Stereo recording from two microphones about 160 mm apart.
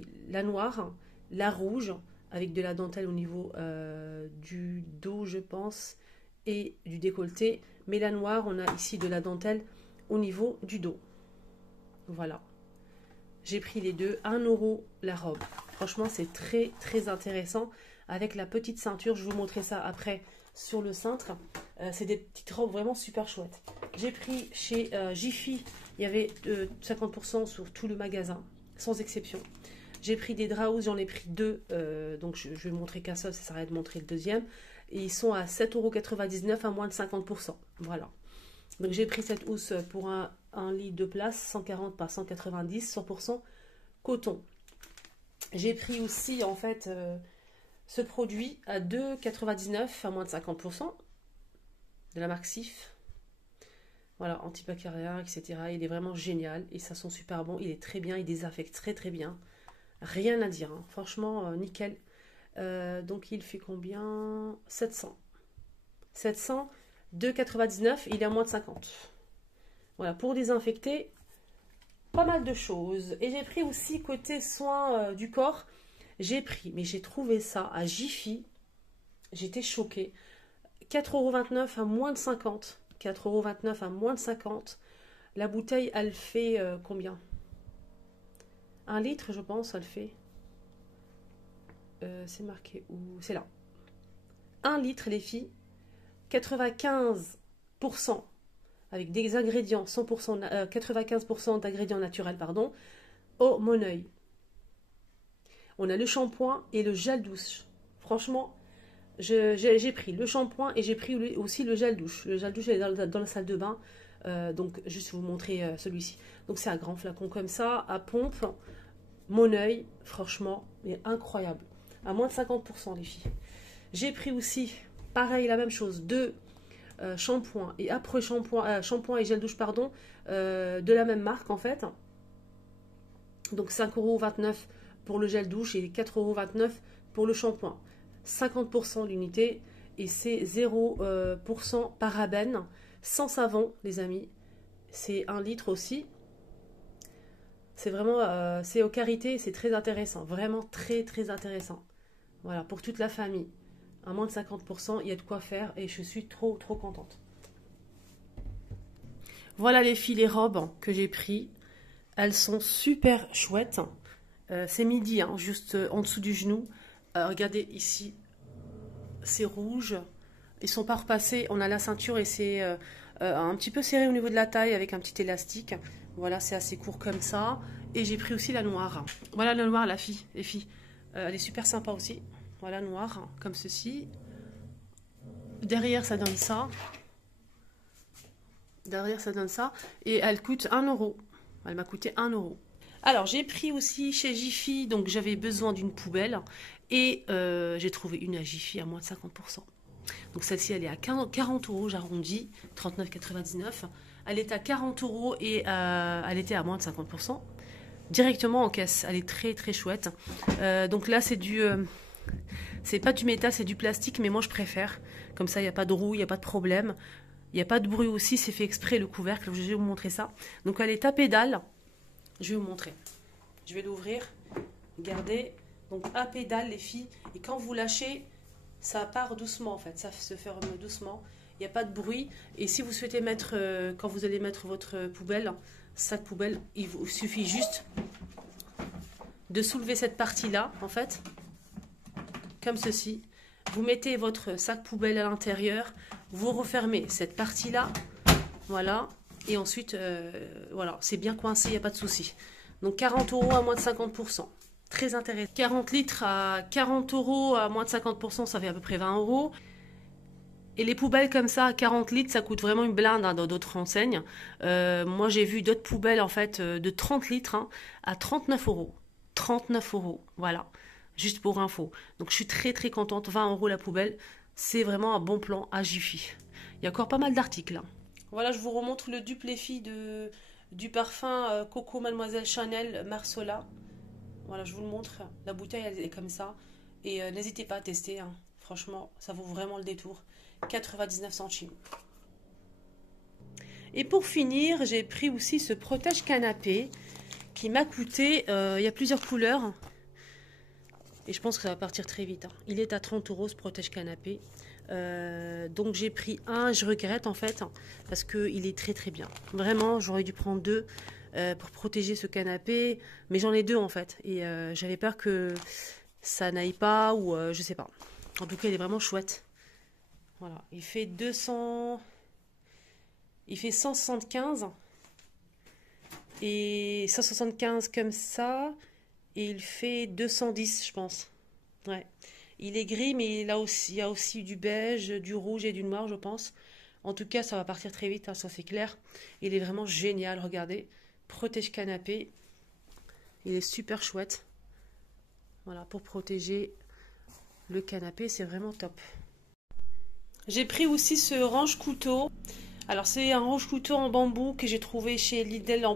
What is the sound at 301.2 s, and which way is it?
Speech, 5° right (ahead or behind).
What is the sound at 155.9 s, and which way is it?
Speech, 5° right (ahead or behind).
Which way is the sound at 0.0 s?
Centre (ahead or behind).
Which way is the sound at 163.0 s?
50° right (ahead or behind).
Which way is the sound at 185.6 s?
5° right (ahead or behind).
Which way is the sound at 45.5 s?
40° left (ahead or behind).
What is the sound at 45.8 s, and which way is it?
Speech, 20° left (ahead or behind).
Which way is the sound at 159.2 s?
30° right (ahead or behind).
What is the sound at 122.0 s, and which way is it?
A woman's voice, 5° left (ahead or behind).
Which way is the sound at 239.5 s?
10° right (ahead or behind).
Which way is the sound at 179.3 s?
Centre (ahead or behind).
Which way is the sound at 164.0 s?
25° right (ahead or behind).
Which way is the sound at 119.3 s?
Centre (ahead or behind).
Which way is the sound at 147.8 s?
Centre (ahead or behind).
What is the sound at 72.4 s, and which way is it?
Speech, 10° right (ahead or behind).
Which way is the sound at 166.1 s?
20° right (ahead or behind).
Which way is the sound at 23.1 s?
10° right (ahead or behind).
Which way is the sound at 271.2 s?
5° right (ahead or behind).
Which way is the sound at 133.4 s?
5° left (ahead or behind).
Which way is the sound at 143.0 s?
Centre (ahead or behind).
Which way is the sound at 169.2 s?
15° right (ahead or behind).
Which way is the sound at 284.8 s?
5° right (ahead or behind).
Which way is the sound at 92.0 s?
Centre (ahead or behind).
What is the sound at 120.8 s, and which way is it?
Speech, 20° left (ahead or behind).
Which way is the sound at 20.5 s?
30° left (ahead or behind).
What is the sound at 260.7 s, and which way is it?
Speech, 5° right (ahead or behind).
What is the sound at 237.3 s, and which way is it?
Speech, 10° right (ahead or behind).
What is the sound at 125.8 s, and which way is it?
Speech, centre (ahead or behind).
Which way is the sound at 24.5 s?
Centre (ahead or behind).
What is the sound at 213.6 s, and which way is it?
Speech, 5° right (ahead or behind).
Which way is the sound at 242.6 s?
10° right (ahead or behind).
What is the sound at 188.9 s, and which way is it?
Speech, 20° right (ahead or behind).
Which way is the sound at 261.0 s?
10° right (ahead or behind).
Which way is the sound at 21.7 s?
Centre (ahead or behind).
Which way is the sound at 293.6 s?
10° right (ahead or behind).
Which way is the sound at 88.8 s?
Centre (ahead or behind).